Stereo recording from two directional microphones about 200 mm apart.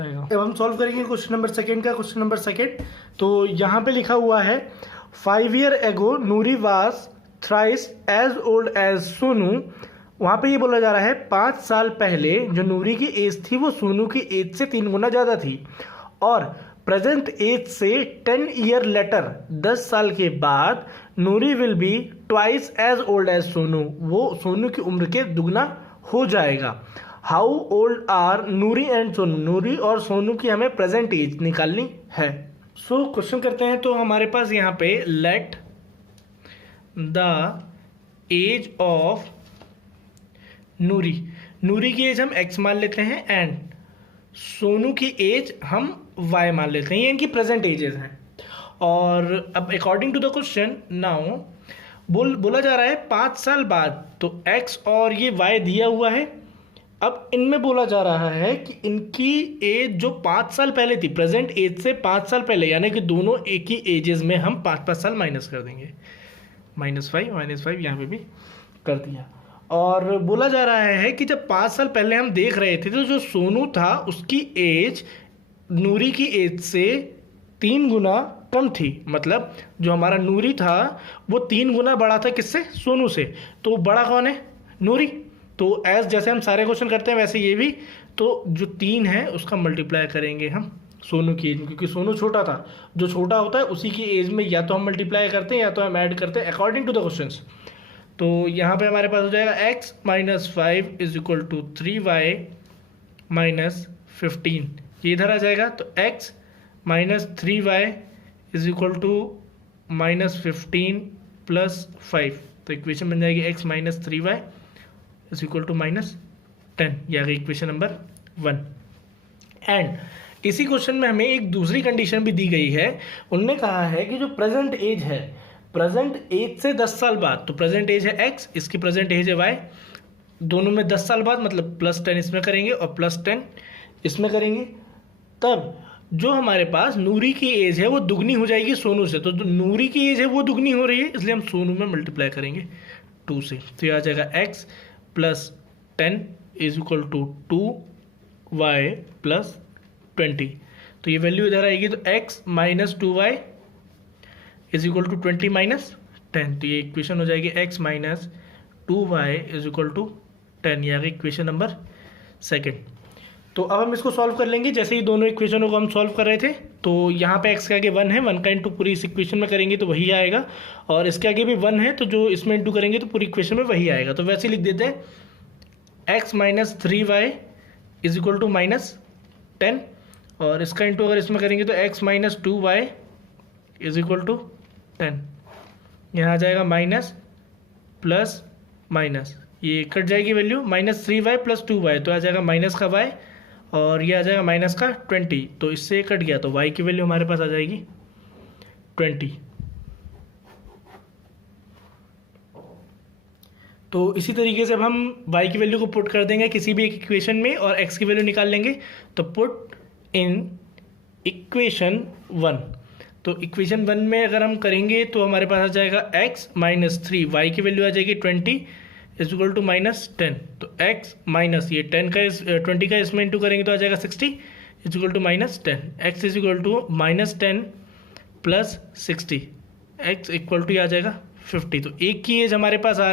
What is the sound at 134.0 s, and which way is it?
A woman's voice, 25° left (ahead or behind).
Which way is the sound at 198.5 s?
30° left (ahead or behind).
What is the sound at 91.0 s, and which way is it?
Speech, 35° left (ahead or behind).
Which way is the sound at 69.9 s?
10° left (ahead or behind).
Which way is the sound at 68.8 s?
10° left (ahead or behind).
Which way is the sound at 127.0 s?
40° left (ahead or behind).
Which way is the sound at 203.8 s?
25° left (ahead or behind).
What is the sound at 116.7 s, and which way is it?
Speech, 50° left (ahead or behind).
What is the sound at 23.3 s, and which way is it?
Speech, 15° left (ahead or behind).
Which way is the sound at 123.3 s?
25° left (ahead or behind).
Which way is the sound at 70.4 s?
30° left (ahead or behind).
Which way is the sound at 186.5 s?
50° left (ahead or behind).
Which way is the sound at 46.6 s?
45° left (ahead or behind).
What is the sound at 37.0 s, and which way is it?
A man's voice, 50° left (ahead or behind).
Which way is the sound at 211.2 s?
35° left (ahead or behind).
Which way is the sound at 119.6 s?
35° left (ahead or behind).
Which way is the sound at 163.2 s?
20° left (ahead or behind).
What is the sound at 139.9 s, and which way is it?
Speech, 50° left (ahead or behind).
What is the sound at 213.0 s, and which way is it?
A man's voice, 50° left (ahead or behind).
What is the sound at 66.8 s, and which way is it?
Speech, 45° left (ahead or behind).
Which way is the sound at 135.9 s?
45° left (ahead or behind).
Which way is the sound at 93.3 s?
25° left (ahead or behind).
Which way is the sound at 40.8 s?
50° left (ahead or behind).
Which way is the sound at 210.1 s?
50° left (ahead or behind).